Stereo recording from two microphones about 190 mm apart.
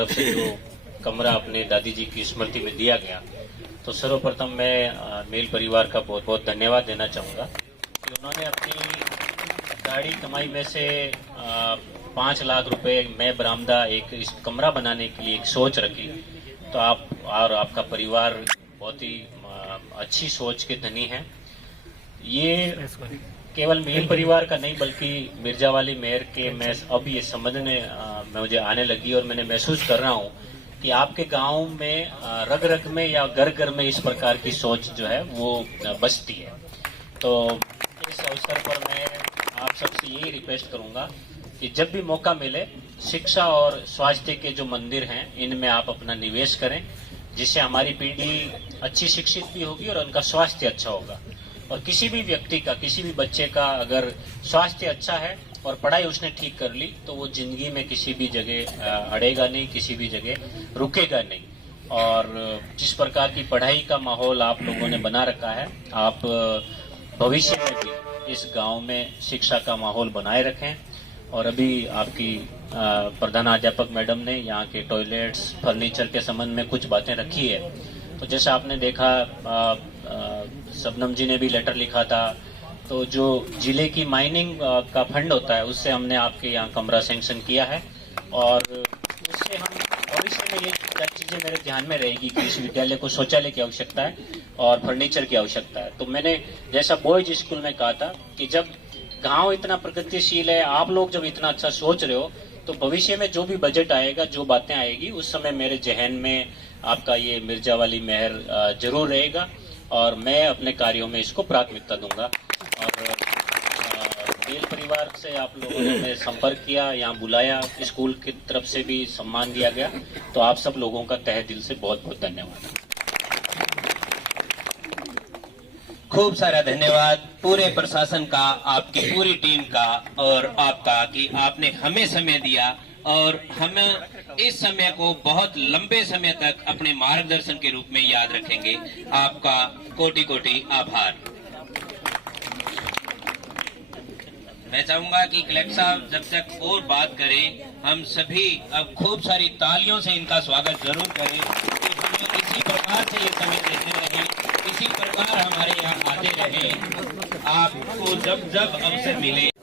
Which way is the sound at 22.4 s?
10° left (ahead or behind).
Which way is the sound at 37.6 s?
40° left (ahead or behind).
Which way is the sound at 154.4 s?
50° left (ahead or behind).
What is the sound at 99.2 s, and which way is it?
A man's voice, 10° left (ahead or behind).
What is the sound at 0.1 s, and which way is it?
Speech, 40° left (ahead or behind).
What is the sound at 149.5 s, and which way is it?
Speech, 20° left (ahead or behind).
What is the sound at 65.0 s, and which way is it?
A man's voice, 20° left (ahead or behind).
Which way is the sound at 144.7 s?
55° left (ahead or behind).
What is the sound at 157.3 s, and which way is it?
Speech, 20° right (ahead or behind).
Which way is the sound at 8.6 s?
65° left (ahead or behind).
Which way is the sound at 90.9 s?
60° left (ahead or behind).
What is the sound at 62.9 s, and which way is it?
A man's voice, 15° left (ahead or behind).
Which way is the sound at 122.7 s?
50° left (ahead or behind).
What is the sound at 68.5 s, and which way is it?
Speech, 15° left (ahead or behind).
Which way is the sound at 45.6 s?
15° left (ahead or behind).